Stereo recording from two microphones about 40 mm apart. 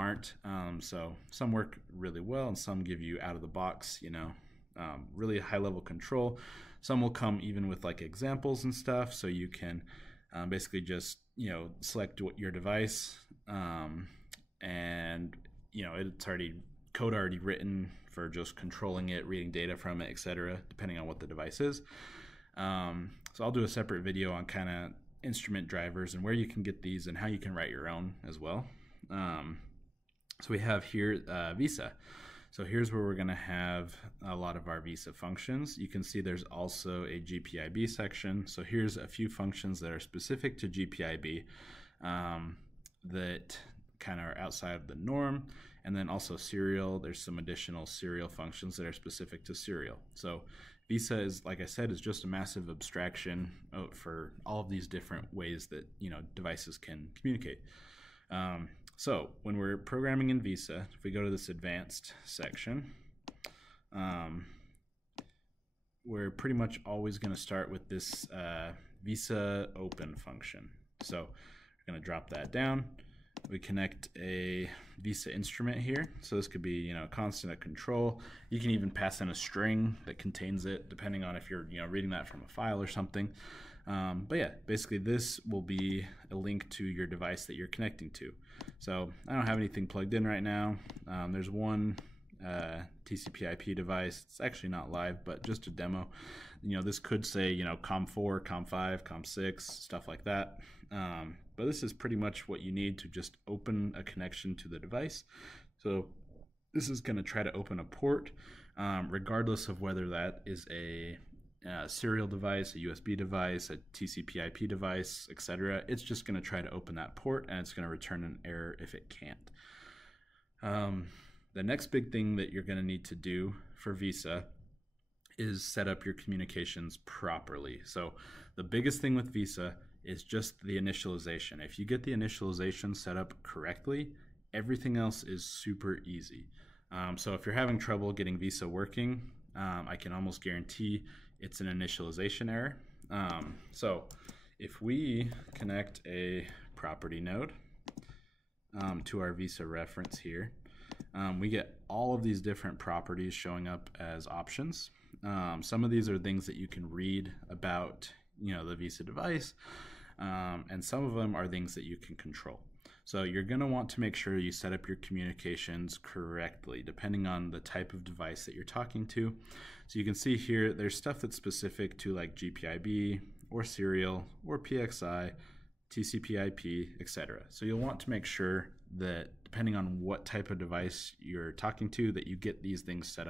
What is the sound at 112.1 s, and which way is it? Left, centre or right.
Speech, centre.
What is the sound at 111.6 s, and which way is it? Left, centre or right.
Speech, centre.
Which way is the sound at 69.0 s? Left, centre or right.
Centre.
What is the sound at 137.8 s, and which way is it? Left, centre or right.
Speech, centre.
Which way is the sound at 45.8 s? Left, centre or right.
Centre.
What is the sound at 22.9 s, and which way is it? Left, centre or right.
Speech, centre.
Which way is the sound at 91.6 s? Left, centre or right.
Centre.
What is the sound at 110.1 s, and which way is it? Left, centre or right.
Speech, centre.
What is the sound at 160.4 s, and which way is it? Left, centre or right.
Speech, centre.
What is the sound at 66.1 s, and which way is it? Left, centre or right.
Speech, centre.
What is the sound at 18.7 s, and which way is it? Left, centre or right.
Speech, centre.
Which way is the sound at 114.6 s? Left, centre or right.
Centre.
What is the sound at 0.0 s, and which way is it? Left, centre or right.
Speech, centre.